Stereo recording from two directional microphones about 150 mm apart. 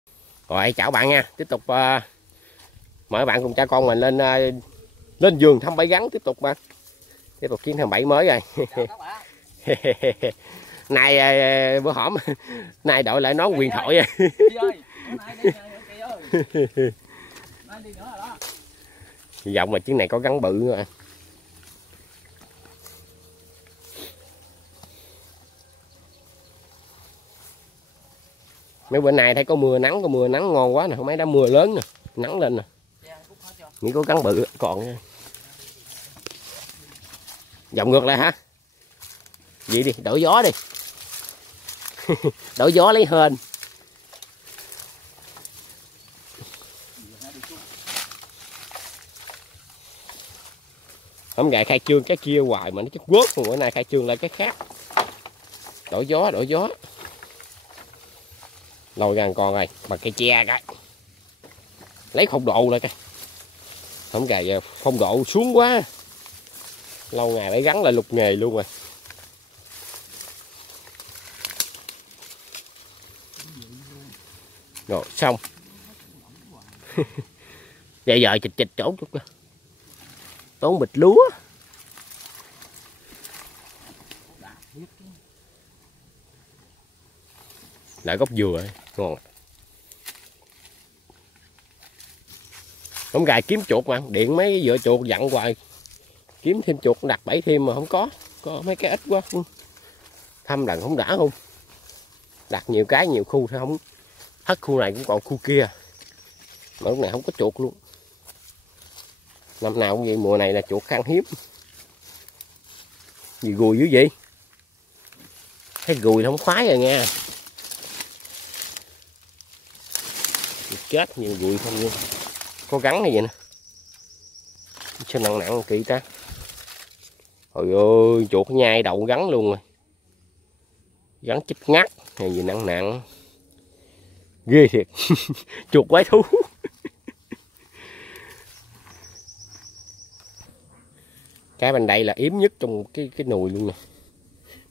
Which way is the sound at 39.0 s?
20° left (ahead or behind).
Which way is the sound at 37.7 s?
20° left (ahead or behind).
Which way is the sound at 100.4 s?
20° left (ahead or behind).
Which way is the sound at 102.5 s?
25° left (ahead or behind).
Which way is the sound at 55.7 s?
30° left (ahead or behind).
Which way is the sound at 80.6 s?
15° left (ahead or behind).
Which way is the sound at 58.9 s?
35° left (ahead or behind).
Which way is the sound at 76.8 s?
10° left (ahead or behind).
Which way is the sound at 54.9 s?
35° left (ahead or behind).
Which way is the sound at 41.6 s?
20° left (ahead or behind).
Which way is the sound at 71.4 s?
Centre (ahead or behind).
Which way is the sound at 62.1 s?
30° left (ahead or behind).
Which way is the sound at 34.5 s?
5° right (ahead or behind).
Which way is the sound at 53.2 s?
20° left (ahead or behind).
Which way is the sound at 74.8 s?
10° left (ahead or behind).